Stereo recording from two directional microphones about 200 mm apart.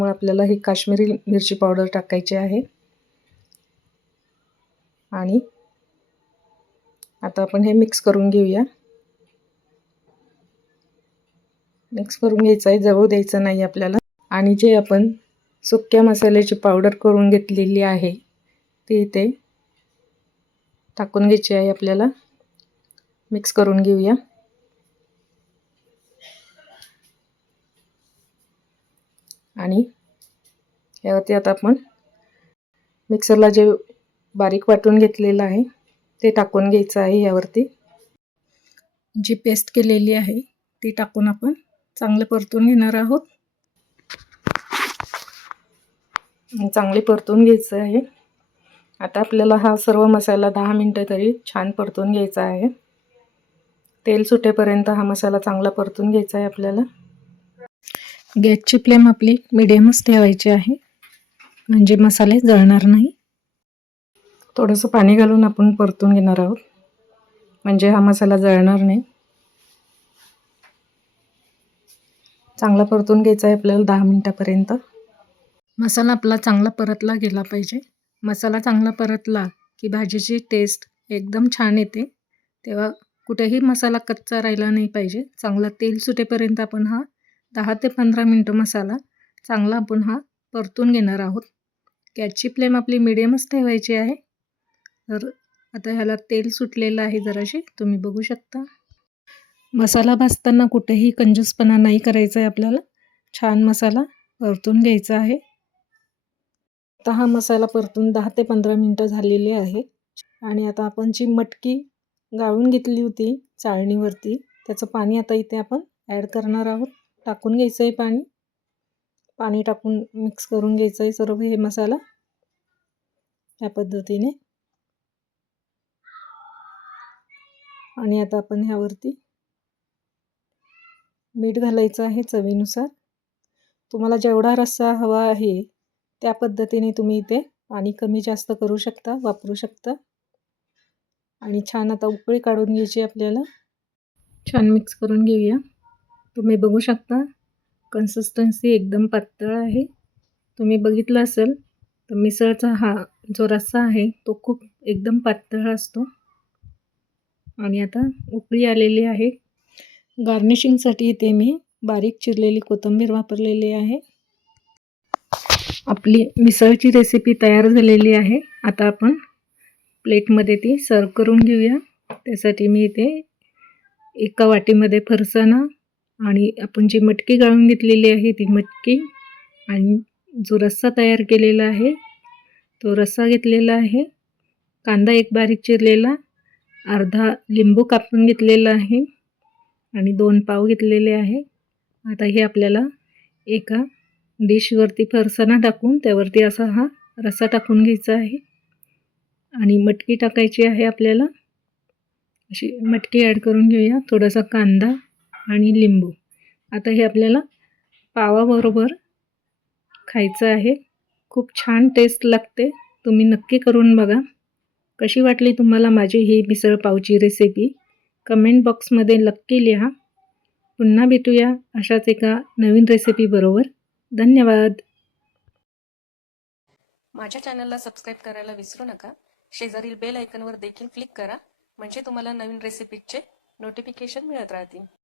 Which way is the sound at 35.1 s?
5° left (ahead or behind).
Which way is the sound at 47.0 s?
5° left (ahead or behind).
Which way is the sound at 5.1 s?
Centre (ahead or behind).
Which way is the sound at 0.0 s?
5° left (ahead or behind).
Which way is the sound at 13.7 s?
5° left (ahead or behind).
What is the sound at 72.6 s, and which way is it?
Speech, centre (ahead or behind).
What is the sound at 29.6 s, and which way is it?
Speech, 10° left (ahead or behind).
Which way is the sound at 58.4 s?
20° left (ahead or behind).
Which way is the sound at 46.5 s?
5° left (ahead or behind).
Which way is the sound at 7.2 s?
Centre (ahead or behind).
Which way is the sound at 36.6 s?
10° right (ahead or behind).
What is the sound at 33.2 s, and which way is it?
Speech, 10° left (ahead or behind).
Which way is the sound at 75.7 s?
10° left (ahead or behind).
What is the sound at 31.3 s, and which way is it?
Speech, 5° left (ahead or behind).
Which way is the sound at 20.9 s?
5° left (ahead or behind).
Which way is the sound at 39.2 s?
15° left (ahead or behind).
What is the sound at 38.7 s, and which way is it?
Clicking, 15° left (ahead or behind).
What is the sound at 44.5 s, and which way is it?
Walk, centre (ahead or behind).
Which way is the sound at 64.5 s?
Centre (ahead or behind).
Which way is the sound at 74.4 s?
15° right (ahead or behind).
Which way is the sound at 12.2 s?
5° left (ahead or behind).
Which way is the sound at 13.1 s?
15° right (ahead or behind).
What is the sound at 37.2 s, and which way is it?
Speech, centre (ahead or behind).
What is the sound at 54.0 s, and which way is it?
Speech, 5° left (ahead or behind).